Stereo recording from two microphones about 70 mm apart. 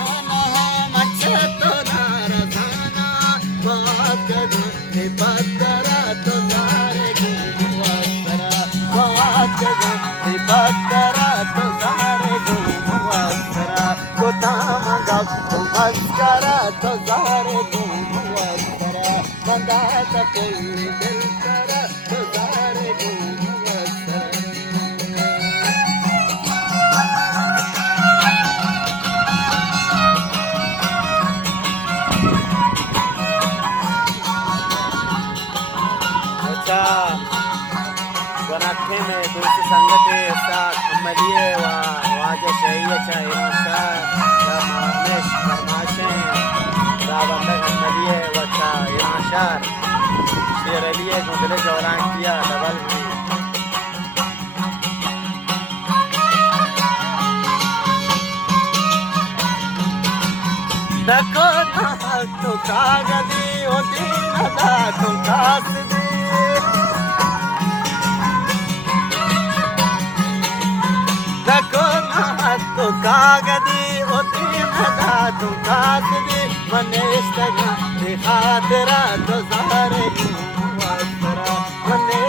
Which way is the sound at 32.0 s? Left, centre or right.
Left.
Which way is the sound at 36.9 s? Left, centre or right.
Left.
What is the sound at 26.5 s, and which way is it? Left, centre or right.
Music, right.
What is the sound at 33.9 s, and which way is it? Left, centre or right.
Music, left.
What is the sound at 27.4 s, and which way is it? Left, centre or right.
Music, right.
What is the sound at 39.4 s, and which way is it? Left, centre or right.
Music, left.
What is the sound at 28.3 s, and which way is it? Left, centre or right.
Music, centre.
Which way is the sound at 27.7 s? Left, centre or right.
Right.